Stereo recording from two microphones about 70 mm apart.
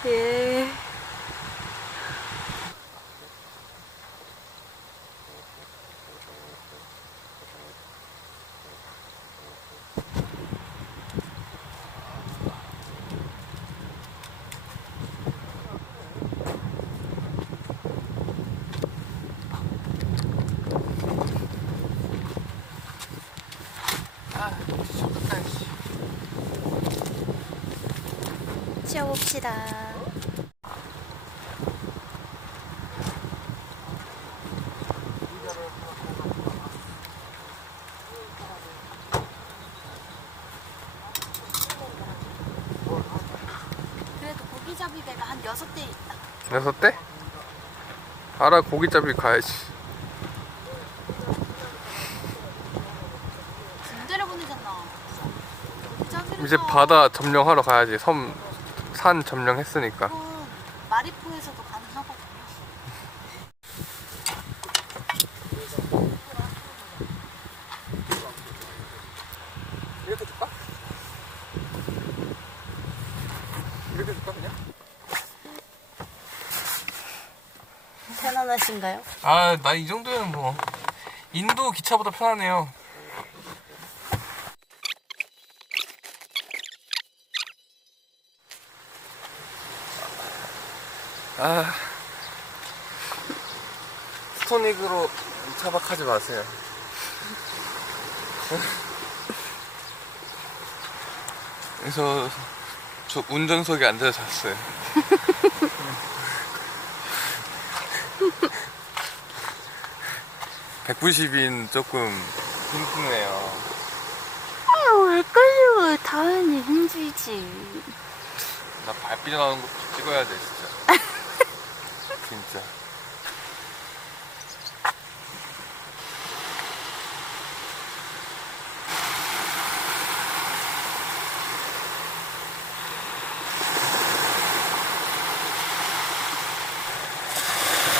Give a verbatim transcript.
예. 쉬어봅시다. 그래도 고기잡이 배가 한 여섯 대 있다. 여섯 대? 알아, 고기잡이 가야지. 군대를 보내잖아. 이제 바다 점령하러 가야지. 섬 산 점령했으니까. 마리포에서도 가능하거든요. 이렇게 줄까? 이렇게 줄까 그냥? 편안하신가요? 아, 나 이 정도면 뭐 인도 기차보다 편하네요. 아, 스토닉으로 차박하지 마세요. 그래서 저 운전석에 앉아서 잤어요. 백구십인 조금 힘드네요. 아, 왜 끌려? 당연히 힘들지. 나 발삐져 나오는 것도 찍어야 돼, 진짜. 진짜.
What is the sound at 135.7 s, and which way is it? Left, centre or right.
Stream, centre.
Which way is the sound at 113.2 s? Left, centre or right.
Right.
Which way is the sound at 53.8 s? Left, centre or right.
Centre.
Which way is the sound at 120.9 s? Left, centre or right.
Centre.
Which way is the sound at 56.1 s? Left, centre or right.
Centre.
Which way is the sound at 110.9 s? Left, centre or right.
Left.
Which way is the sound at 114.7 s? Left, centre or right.
Centre.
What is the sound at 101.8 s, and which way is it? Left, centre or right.
Speech, centre.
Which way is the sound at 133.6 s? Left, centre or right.
Right.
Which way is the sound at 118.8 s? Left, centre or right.
Centre.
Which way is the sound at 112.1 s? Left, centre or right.
Right.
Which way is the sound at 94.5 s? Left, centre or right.
Left.